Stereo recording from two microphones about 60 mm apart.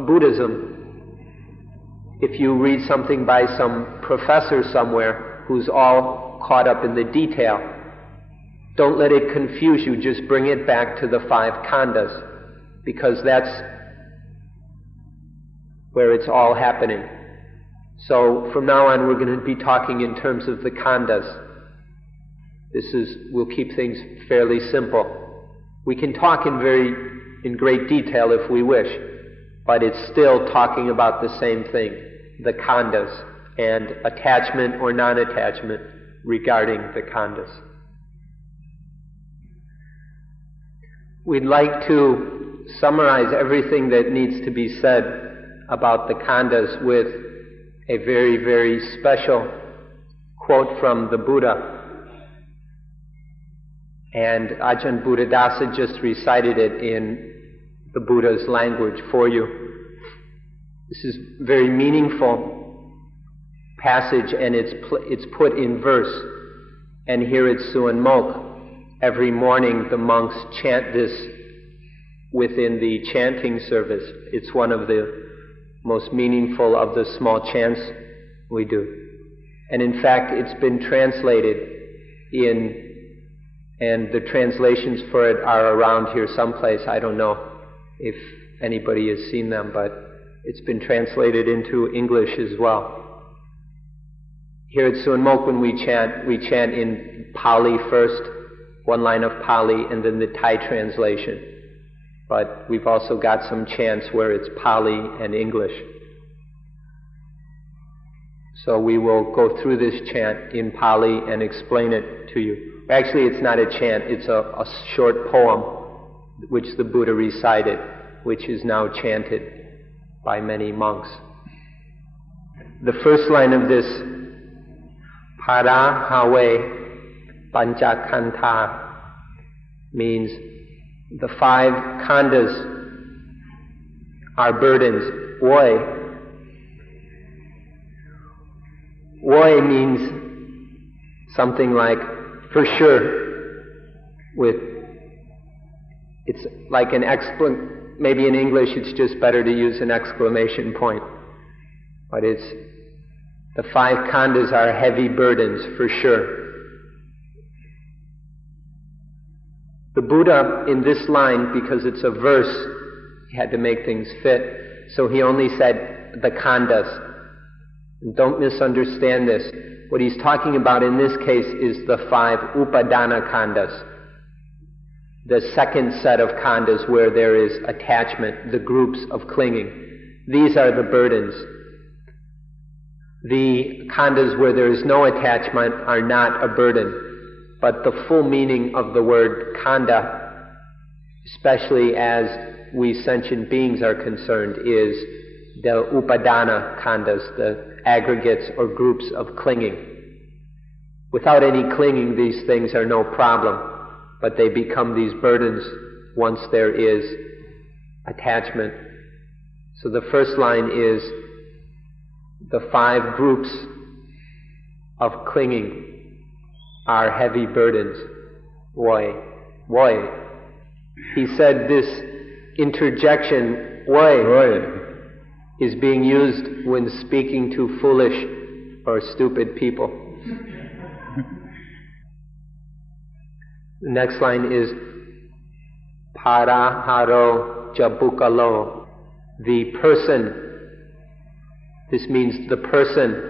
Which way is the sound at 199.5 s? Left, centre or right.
Centre.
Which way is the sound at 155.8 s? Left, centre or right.
Centre.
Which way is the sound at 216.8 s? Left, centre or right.
Centre.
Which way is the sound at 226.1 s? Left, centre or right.
Centre.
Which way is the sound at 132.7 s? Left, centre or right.
Left.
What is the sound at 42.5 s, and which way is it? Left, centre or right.
A man's voice, left.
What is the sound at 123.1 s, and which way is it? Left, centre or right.
A man's voice, centre.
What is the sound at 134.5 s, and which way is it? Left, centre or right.
A man's voice, centre.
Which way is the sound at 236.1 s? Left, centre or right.
Centre.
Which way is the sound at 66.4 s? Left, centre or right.
Centre.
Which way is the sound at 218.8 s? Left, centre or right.
Centre.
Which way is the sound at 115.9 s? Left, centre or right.
Centre.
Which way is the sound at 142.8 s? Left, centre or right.
Centre.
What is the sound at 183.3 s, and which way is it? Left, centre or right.
A man's voice, left.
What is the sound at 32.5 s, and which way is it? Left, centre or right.
A man's voice, left.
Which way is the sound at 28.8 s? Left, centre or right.
Left.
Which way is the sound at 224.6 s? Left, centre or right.
Centre.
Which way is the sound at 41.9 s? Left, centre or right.
Centre.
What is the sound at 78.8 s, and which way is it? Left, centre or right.
A man's voice, centre.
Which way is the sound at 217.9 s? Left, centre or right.
Centre.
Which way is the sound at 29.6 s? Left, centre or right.
Left.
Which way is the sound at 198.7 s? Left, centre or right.
Centre.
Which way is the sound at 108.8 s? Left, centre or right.
Left.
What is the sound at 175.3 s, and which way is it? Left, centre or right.
A man's voice, centre.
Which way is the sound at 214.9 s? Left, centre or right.
Centre.